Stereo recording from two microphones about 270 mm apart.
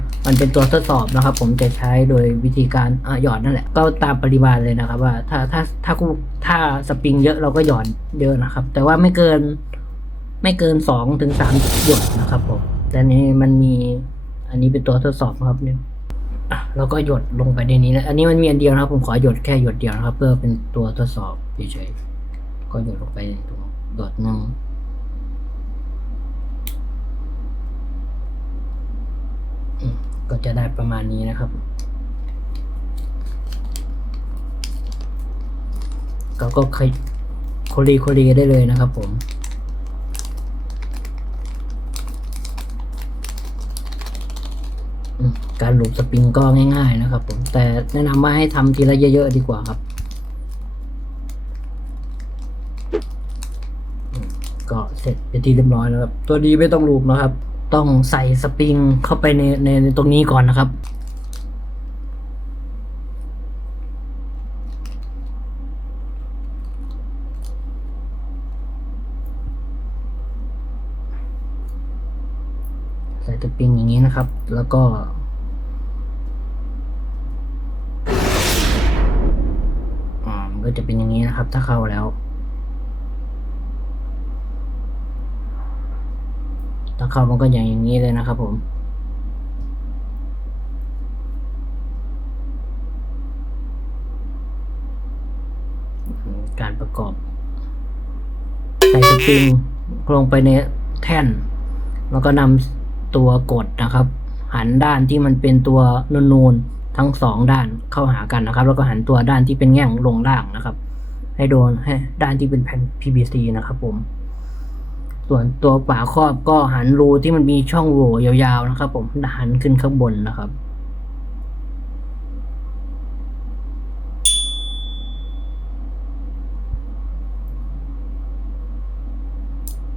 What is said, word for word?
มันเป็นตัวทดสอบนะครับผมจะใช้โดยวิธีการหยอดนั่นแหละก็ตามปริมาณเลยนะครับว่าถ้าถ้าถ้าถ้าสปริงเยอะเราก็หยอดเยอะนะครับแต่ว่าไม่เกินไม่เกินสองถึงสามหยดนะครับผมแต่นี้มันมีอันนี้เป็นตัวทดสอบครับเนี่ยเราก็หยดลงไปในนี้นะอันนี้มันมีอันเดียวนะครับผมขอหยดแค่หยดเดียวนะครับเพื่อเป็นตัวทดสอบเฉยๆก็หยดลงไปตรงหยดนึงก็จะได้ประมาณนี้นะครับก็ก็คโคลีโคลีได้เลยนะครับผมการหลุมสปริงก็ง่ายๆนะครับผมแต่แนะนำว่าให้ทำทีละเยอะๆดีกว่าครับก็เสร็จเป็นที่เรียบร้อยแล้วครับตัวดีไม่ต้องลูบนะครับต้องใส่สปริงเข้าไปในในในตรงนี้ก่อนนะครับใส่สปริงอย่างนี้นะครับแล้วก็อ่ามันก็จะเป็นอย่างนี้นะครับถ้าเข้าแล้วถ้าเข้ามันก็อย่างอย่างนี้เลยนะครับผมการประกอบใส่สปริงลงไปในแท่นแล้วก็นำตัวกดนะครับหันด้านที่มันเป็นตัวนูนๆทั้งสองด้านเข้าหากันนะครับแล้วก็หันตัวด้านที่เป็นแง่งลงล่างนะครับให้โดนให้ด้านที่เป็นแผ่น พี วี ซี นะครับผมส่วนตัวฝาครอบก็หันรูที่มันมีช่องโหว่ยาวๆนะครับผมหันขึ้นข้างบนนะครับ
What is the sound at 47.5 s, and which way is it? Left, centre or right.
Speech, centre.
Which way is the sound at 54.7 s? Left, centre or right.
Centre.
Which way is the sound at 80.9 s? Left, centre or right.
Centre.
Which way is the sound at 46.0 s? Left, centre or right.
Centre.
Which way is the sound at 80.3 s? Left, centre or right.
Centre.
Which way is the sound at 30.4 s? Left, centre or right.
Centre.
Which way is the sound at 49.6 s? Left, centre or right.
Centre.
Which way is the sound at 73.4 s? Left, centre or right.
Centre.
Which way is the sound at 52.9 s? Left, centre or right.
Centre.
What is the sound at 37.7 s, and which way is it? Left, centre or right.
Speech, centre.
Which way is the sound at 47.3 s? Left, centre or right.
Centre.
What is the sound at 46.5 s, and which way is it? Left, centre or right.
Speech, centre.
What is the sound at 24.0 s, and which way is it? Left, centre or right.
Speech, centre.